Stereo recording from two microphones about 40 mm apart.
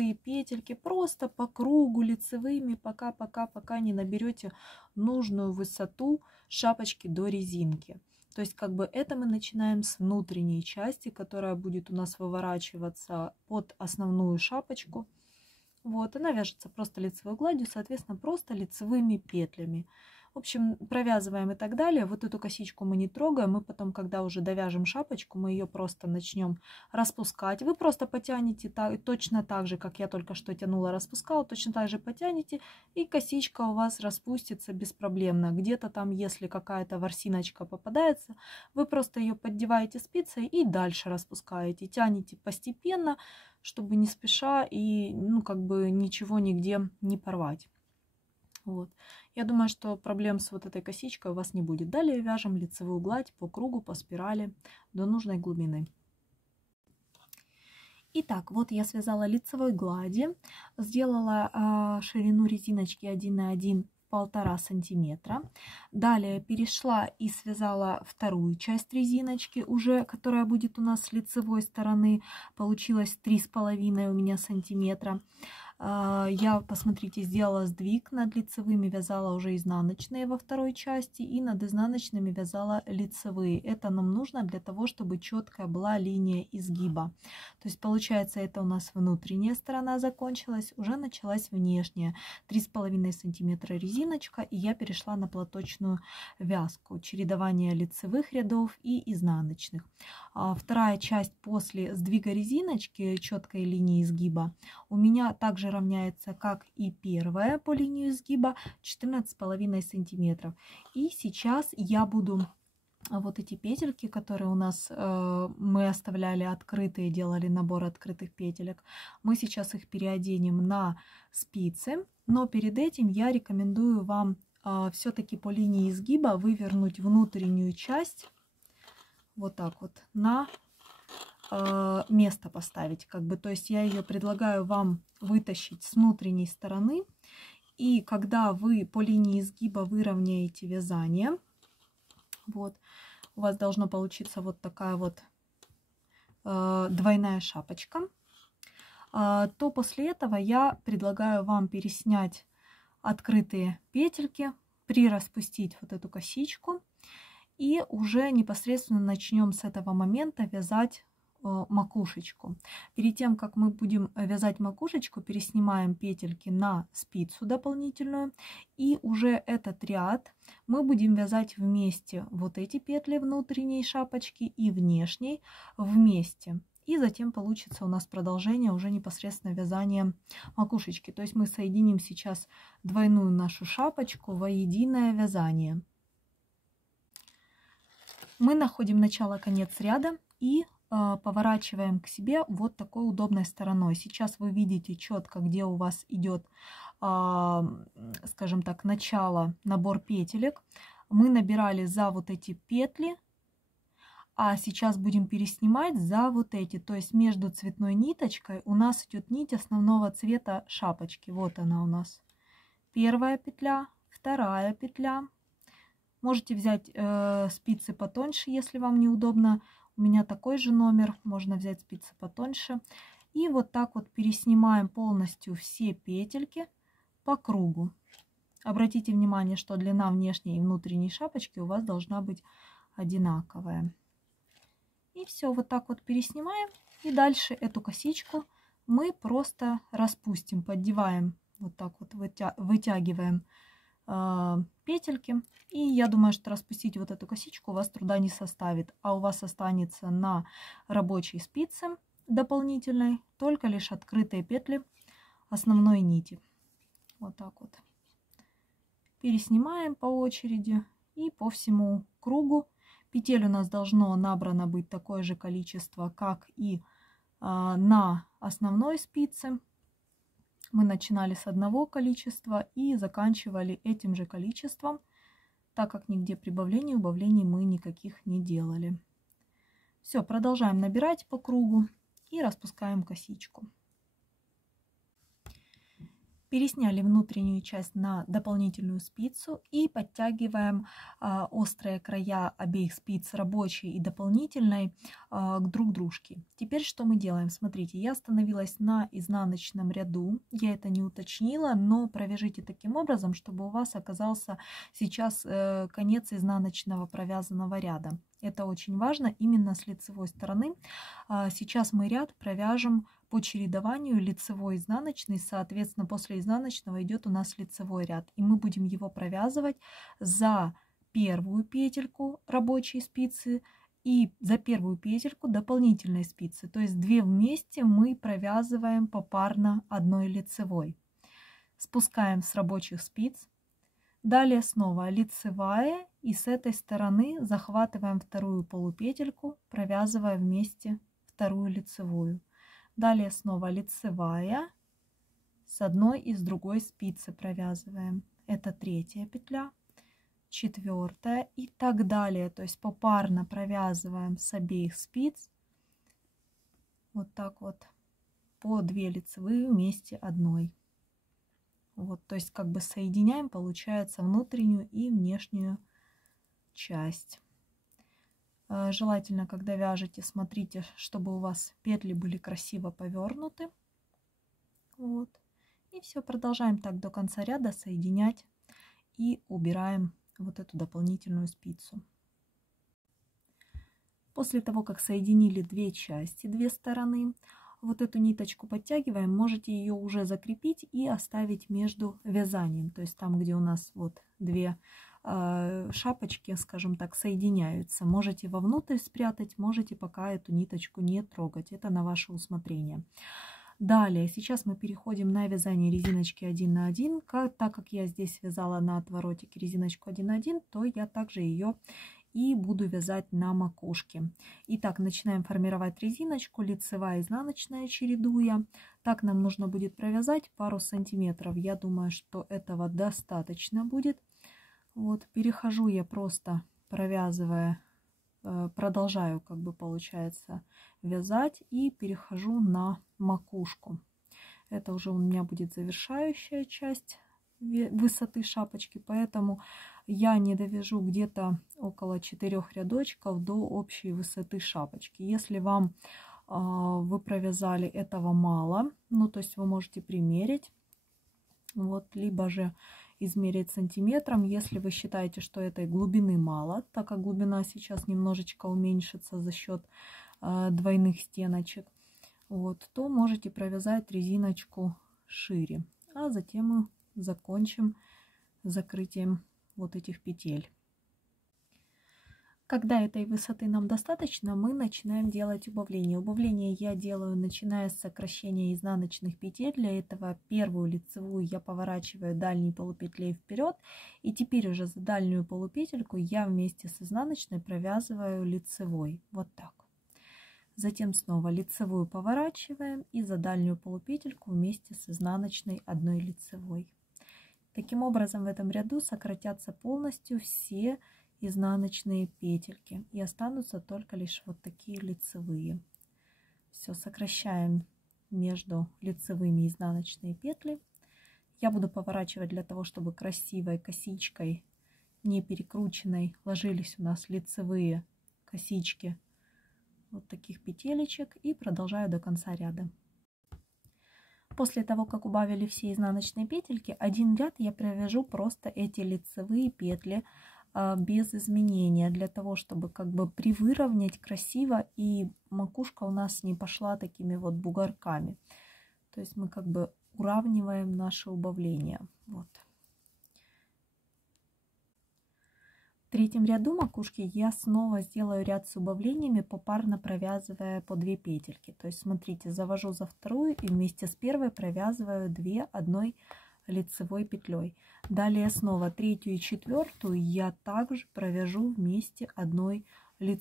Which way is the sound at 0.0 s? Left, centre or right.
Centre.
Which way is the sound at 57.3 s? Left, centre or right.
Centre.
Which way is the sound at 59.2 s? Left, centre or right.
Right.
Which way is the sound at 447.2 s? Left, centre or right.
Right.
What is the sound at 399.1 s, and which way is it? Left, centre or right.
Speech, right.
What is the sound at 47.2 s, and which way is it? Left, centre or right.
Speech, centre.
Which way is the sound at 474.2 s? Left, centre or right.
Right.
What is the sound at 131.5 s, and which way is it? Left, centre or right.
Speech, centre.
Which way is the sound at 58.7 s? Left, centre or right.
Centre.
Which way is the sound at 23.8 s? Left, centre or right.
Centre.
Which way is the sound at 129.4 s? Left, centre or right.
Centre.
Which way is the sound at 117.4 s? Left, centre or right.
Centre.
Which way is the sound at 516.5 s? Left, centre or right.
Right.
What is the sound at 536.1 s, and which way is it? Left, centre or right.
Speech, right.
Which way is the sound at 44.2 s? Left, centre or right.
Left.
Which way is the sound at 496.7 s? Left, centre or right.
Right.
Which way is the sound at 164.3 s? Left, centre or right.
Right.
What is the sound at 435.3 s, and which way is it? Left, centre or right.
Speech, right.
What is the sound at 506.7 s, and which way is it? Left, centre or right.
A woman's voice, right.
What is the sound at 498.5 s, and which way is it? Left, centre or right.
A woman's voice, right.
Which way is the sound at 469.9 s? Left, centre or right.
Right.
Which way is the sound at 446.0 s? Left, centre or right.
Right.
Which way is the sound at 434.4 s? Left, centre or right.
Right.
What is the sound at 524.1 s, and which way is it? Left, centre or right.
Speech, right.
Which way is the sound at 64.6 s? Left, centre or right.
Right.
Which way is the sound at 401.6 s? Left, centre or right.
Right.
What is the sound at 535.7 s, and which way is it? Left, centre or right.
Speech, right.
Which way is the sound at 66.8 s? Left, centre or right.
Centre.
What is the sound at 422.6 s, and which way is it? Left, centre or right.
Speech, right.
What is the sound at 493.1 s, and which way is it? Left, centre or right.
Speech, right.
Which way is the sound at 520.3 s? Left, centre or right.
Right.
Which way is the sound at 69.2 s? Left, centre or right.
Right.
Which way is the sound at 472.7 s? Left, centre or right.
Right.